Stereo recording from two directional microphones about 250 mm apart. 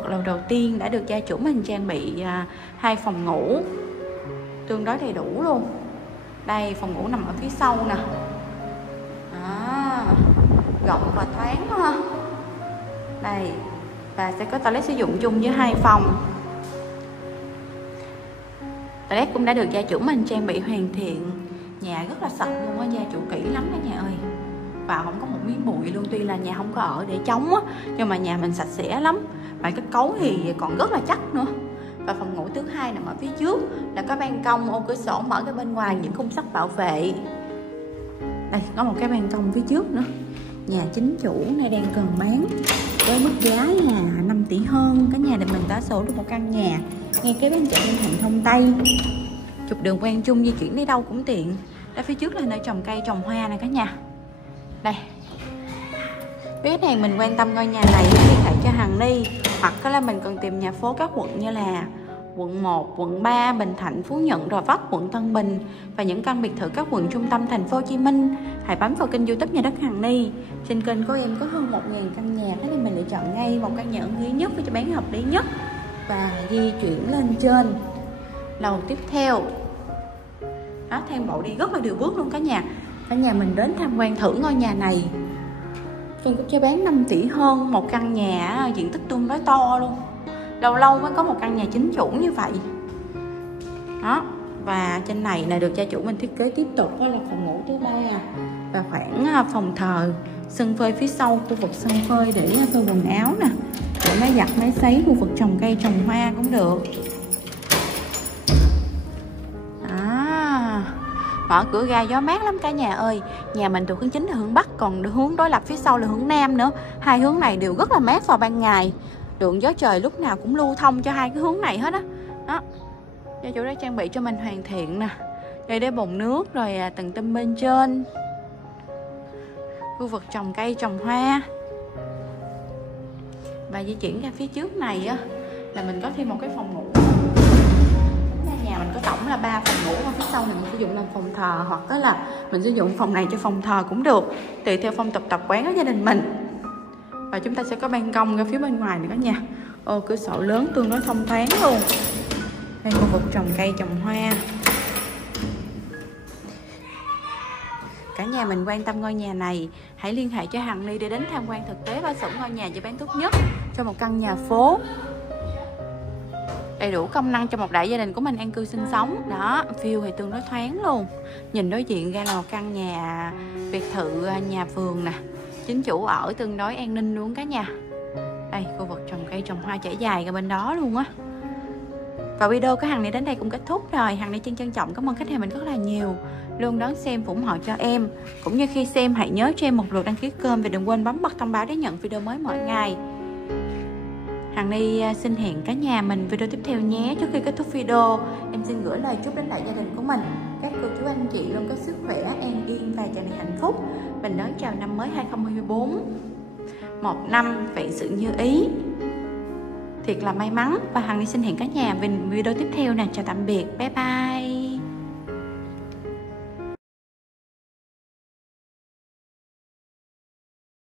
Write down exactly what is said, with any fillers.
Lần đầu tiên đã được gia chủ mình trang bị à, hai phòng ngủ tương đối đầy đủ luôn. Đây, phòng ngủ nằm ở phía sau nè. À, rộng và thoáng ha. Đây, và sẽ có toilet sử dụng chung với hai phòng. Toilet cũng đã được gia chủ mình trang bị hoàn thiện. Nhà rất là sạch luôn á, gia chủ kỹ lắm cả nhà ơi. Vào không có một miếng bụi luôn, tuy là nhà không có ở để trống á, nhưng mà nhà mình sạch sẽ lắm. Và cái cấu thì còn rất là chắc nữa. Và phòng ngủ thứ hai nằm ở phía trước, là có ban công, ô cửa sổ mở cái bên ngoài những khung sắt bảo vệ. Đây, có một cái ban công phía trước nữa. Nhà chính chủ này đang cần bán với mức giá là năm tỷ hơn. Cả nhà để mình tá sổ được một căn nhà ngay kế bên chợ Ninh Thành Thông Tây. Chụp đường Quang Trung di chuyển đi đâu cũng tiện. Đó phía trước là nơi trồng cây trồng hoa này cả nhà. Đây, với khách hàng mình quan tâm ngôi nhà này liên hệ cho Hằng đi, hoặc là mình cần tìm nhà phố các quận như là quận một, quận ba, Bình Thạnh, Phú Nhuận, Gò Vấp, quận Tân Bình và những căn biệt thự các quận trung tâm thành phố Hồ Chí Minh. Hãy bấm vào kênh YouTube Nhà Đất Hằng Ni. Trên kênh của em có hơn một nghìn căn nhà, thế nên mình lựa chọn ngay một căn nhà ưng ý nhất với cho bán hợp lý nhất và di chuyển lên trên lầu tiếp theo. Đó, thang bộ đi rất là điều bước luôn cả nhà. Cả nhà mình đến tham quan thử ngôi nhà này. Phân khúc giá bán năm tỷ hơn, một căn nhà diện tích tương đối to luôn. Lâu lâu mới có một căn nhà chính chủ như vậy. Đó, và trên này là được gia chủ mình thiết kế tiếp tục, đó là phòng ngủ thứ ba và khoảng phòng thờ, sân phơi phía sau, khu vực sân phơi để phơi quần áo nè, để máy giặt, máy sấy, khu vực trồng cây, trồng hoa cũng được. Mở cửa ra gió mát lắm cả nhà ơi. Nhà mình từ hướng chính là hướng Bắc, còn hướng đối lập phía sau là hướng Nam nữa. Hai hướng này đều rất là mát vào ban ngày. Đường gió trời lúc nào cũng lưu thông cho hai cái hướng này hết á. Đó, đó. Gia chủ đã trang bị cho mình hoàn thiện nè. Đây để bồn nước rồi tầng tâm bên trên. Khu vực trồng cây trồng hoa. Và di chuyển ra phía trước này á, là mình có thêm một cái phòng ngủ. Nhà mình có tổng là ba phòng ngủ, và phía sau này mình sử dụng làm phòng thờ, hoặc là mình sử dụng phòng này cho phòng thờ cũng được, tùy theo phong tục tập quán của gia đình mình. Và chúng ta sẽ có ban công ra phía bên ngoài nữa cả nhà. Ô cửa sổ lớn tương đối thông thoáng luôn. Đây khu vực trồng cây trồng hoa. Cả nhà mình quan tâm ngôi nhà này, hãy liên hệ cho Hằng Ni để đến tham quan thực tế và sủng ngôi nhà cho bán tốt nhất cho một căn nhà phố. Đầy đủ công năng cho một đại gia đình của mình an cư sinh sống. Đó, view thì tương đối thoáng luôn. Nhìn đối diện ra là một căn nhà biệt thự nhà vườn nè. Chính chủ ở tương đối an ninh luôn cả nhà. Đây, khu vực trồng cây trồng hoa trải dài ra bên đó luôn á. Và video của Hằng Ni đến đây cũng kết thúc rồi. Hằng Ni chân trân trọng cảm ơn khách hàng mình rất là nhiều, luôn đón xem ủng hộ cho em. Cũng như khi xem hãy nhớ cho em một lượt đăng ký kênh và đừng quên bấm bật thông báo để nhận video mới mỗi ngày. Hằng Ni xin hẹn cả nhà mình video tiếp theo nhé. Trước khi kết thúc video, em xin gửi lời chúc đến đại gia đình của mình, các cô chú anh chị luôn có sức khỏe, an yên và tràn đầy hạnh phúc. Mình đón chào năm mới hai không hai tư, một năm vạn sự như ý, thiệt là may mắn. Và Hằng Ni xin hẹn cả nhà mình video tiếp theo nè. Chào tạm biệt, bye bye.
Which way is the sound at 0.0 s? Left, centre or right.
Centre.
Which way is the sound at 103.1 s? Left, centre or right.
Centre.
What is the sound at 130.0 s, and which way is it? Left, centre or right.
A woman's voice, centre.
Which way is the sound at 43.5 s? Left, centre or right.
Centre.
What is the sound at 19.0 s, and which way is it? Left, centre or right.
A woman's voice, centre.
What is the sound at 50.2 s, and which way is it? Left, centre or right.
A woman's voice, centre.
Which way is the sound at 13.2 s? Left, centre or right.
Centre.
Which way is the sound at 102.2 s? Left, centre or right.
Centre.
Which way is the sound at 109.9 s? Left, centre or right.
Centre.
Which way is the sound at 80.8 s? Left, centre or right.
Centre.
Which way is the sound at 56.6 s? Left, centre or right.
Centre.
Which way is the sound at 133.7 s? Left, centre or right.
Centre.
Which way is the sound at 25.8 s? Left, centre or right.
Centre.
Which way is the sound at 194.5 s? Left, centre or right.
Centre.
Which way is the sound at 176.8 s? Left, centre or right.
Centre.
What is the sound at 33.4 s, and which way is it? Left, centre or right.
A woman's voice, centre.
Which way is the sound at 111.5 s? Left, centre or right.
Centre.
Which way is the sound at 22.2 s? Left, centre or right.
Centre.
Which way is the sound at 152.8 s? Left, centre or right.
Centre.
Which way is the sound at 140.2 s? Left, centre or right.
Centre.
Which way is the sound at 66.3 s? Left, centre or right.
Centre.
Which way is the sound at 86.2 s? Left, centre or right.
Centre.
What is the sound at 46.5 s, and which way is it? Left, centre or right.
Speech, centre.